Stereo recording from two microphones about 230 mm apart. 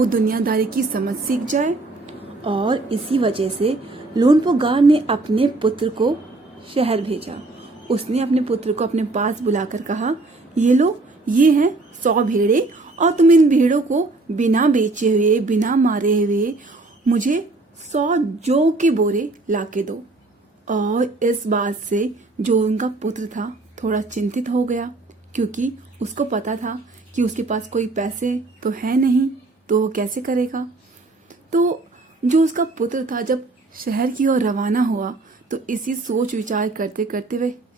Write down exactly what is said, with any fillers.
वो दुनियादारी की समझ सीख जाए। और इसी वजह से लोनपोगार ने अपने पुत्र को शहर भेजा। उसने अपने पुत्र को अपने पास बुलाकर कहा, ये लो, ये हैं सौ भेड़े और तुम इन भेड़ों को बिना बेचे हुए, बिना मारे हुए मुझे सौ जौ के बोरे लाके दो। और इस बात से जो उनका पुत्र था थोड़ा चिंतित हो गया, क्योंकि उसको पता था कि उसके पास कोई पैसे तो है नहीं, तो वो कैसे करेगा। तो जो उसका पुत्र था जब शहर की ओर रवाना हुआ तो इसी सोच विचार करते करते वे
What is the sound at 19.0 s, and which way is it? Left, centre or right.
Speech, right.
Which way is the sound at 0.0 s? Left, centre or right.
Right.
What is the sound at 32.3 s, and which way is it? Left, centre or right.
Speech, right.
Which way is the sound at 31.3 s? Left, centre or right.
Right.